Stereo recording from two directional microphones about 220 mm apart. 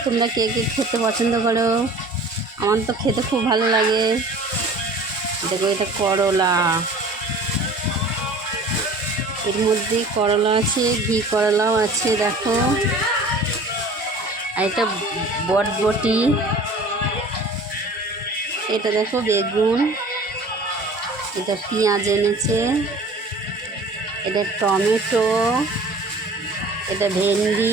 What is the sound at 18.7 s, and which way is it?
Speech, 15° right (ahead or behind).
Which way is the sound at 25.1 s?
Centre (ahead or behind).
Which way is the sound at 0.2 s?
20° right (ahead or behind).